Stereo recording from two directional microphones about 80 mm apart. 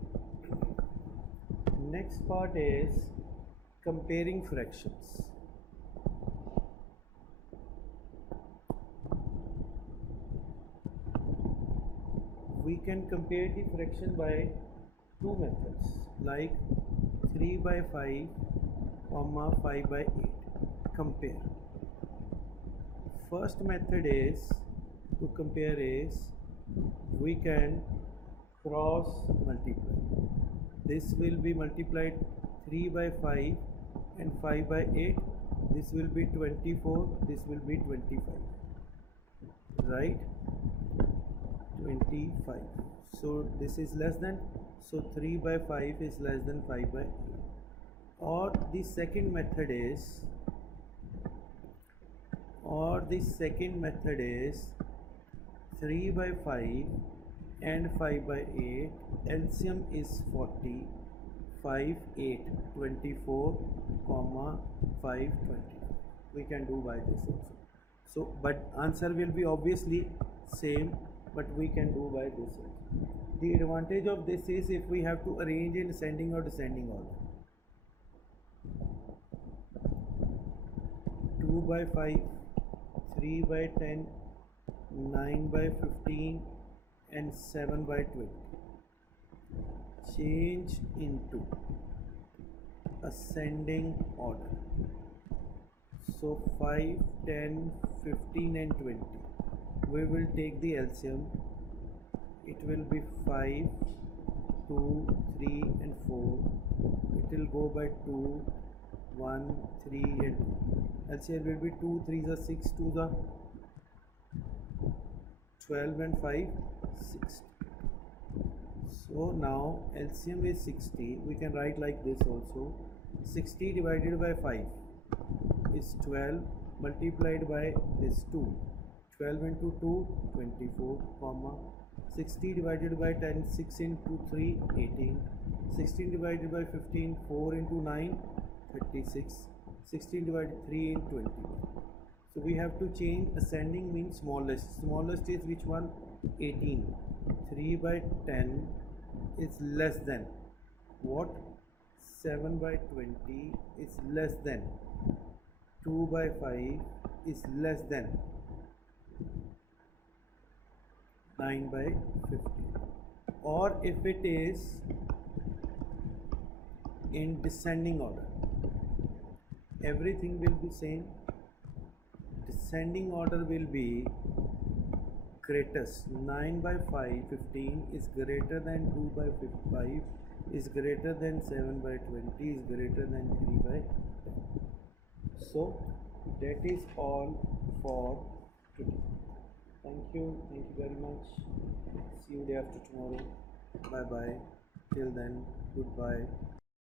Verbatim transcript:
Next part is comparing fractions. We can compare the fraction by two methods, like three by five comma five by eight. Compare. First method is to compare is we can cross multiply. This will be multiplied three by five and five by eight. This will be twenty-four. This will be twenty-five. Right? twenty-five. So this is less than. So three by five is less than five by eight. Or the second method is. Or the second method is three by five and five by eight. L C M is forty. five, eight, twenty-four, comma five, twenty. We can do by this also. So, but answer will be obviously same, but we can do by this also. The advantage of this is if we have to arrange in ascending or descending order. two by five, three by ten, nine by fifteen and seven by twenty. Change into ascending order. So five, ten, fifteen and twenty. We will take the L C M. It will be five, two, three and four. It will go by two, one, three and two. L C M will be two, three is six, two the twelve and five, sixty. So now L C M is sixty. We can write like this also. sixty divided by five is twelve multiplied by this two. twelve into two, twenty-four, comma. sixty divided by ten, six into three, eighteen. sixteen divided by fifteen, four into nine, thirty-six. sixteen divided by three into twenty-one. So we have to change. Ascending means smallest. Smallest is which one? eighteen. three by ten is less than what? seven by twenty is less than. two by five is less than. nine by fifty. Or if it is in descending order, everything will be same. Descending order will be greatest. nine by five, fifteen is greater than two by five, is greater than seven by twenty, is greater than three by ten. So that is all for today. Thank you. Thank you very much. See you day after tomorrow. Bye bye. Till then, goodbye.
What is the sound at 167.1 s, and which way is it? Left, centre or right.
A man's voice, left.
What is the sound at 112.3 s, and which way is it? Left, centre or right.
Speech, centre.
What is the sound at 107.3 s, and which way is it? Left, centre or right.
Speech, left.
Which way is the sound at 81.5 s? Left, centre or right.
Left.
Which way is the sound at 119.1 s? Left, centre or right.
Left.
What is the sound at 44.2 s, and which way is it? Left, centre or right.
Speech, left.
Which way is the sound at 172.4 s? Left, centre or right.
Left.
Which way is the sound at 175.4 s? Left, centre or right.
Left.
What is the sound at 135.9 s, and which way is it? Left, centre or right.
Speech, centre.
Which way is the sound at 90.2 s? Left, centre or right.
Left.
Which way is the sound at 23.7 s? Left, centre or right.
Left.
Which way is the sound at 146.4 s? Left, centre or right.
Left.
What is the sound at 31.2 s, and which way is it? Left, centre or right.
Speech, left.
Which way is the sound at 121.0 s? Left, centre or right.
Left.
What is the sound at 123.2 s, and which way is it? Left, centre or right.
Speech, centre.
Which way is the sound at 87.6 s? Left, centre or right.
Left.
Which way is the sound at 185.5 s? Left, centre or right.
Left.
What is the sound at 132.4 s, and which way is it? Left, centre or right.
Speech, left.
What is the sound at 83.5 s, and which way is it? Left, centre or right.
Speech, left.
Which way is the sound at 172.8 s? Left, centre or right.
Left.